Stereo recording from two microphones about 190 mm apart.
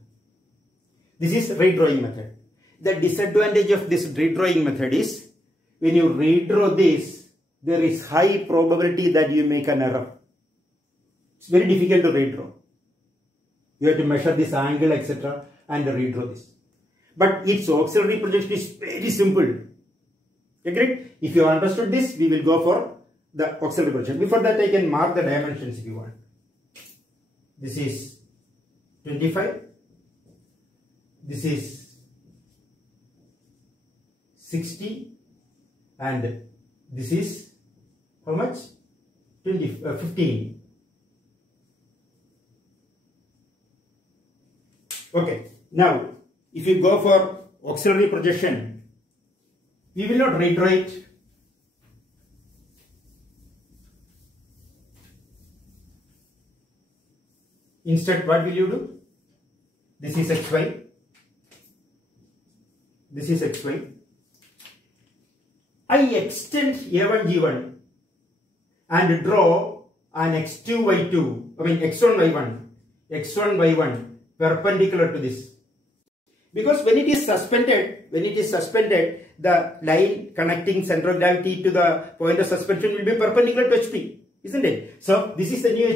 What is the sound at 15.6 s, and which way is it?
A man's voice, 10° right (ahead or behind).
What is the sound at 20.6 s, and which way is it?
A man's voice, 10° right (ahead or behind).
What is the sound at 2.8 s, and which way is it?
Speech, 10° left (ahead or behind).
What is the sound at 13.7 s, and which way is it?
A man's voice, 10° right (ahead or behind).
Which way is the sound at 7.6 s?
15° right (ahead or behind).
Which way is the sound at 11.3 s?
10° right (ahead or behind).